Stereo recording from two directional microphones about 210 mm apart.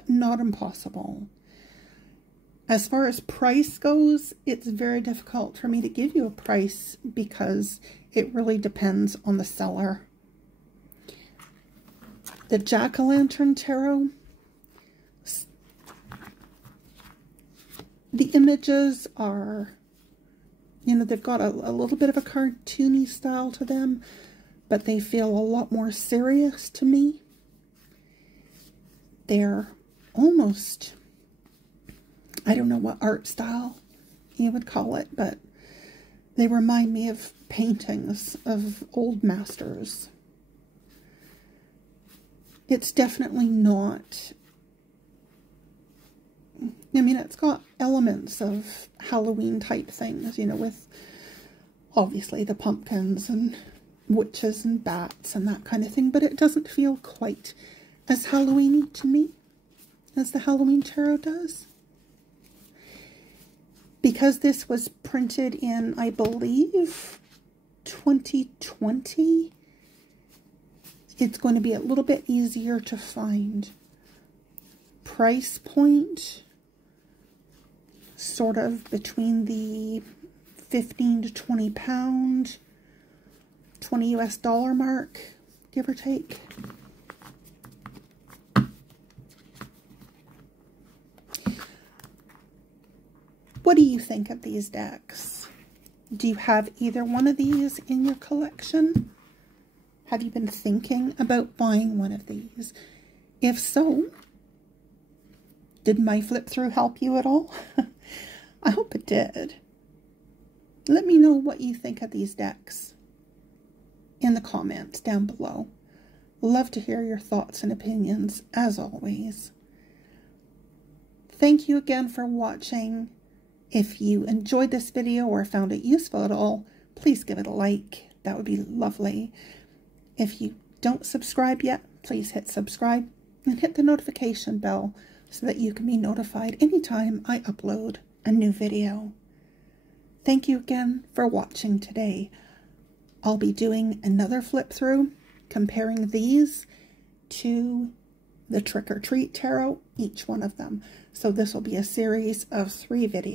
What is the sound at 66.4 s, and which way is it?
Speech, 15° right (ahead or behind).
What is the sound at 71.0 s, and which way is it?
Speech, 20° right (ahead or behind).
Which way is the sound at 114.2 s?
20° right (ahead or behind).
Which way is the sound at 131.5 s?
15° right (ahead or behind).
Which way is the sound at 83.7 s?
15° right (ahead or behind).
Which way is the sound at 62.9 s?
20° right (ahead or behind).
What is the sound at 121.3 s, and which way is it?
A woman's voice, 20° right (ahead or behind).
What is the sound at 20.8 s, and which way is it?
Speech, 20° right (ahead or behind).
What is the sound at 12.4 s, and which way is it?
Speech, 20° right (ahead or behind).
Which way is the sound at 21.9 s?
20° right (ahead or behind).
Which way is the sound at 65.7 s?
15° right (ahead or behind).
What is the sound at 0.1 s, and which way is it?
Speech, 20° right (ahead or behind).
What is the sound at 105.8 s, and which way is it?
Speech, 20° right (ahead or behind).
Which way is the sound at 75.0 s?
20° right (ahead or behind).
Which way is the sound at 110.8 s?
20° right (ahead or behind).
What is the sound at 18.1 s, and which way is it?
Speech, 20° right (ahead or behind).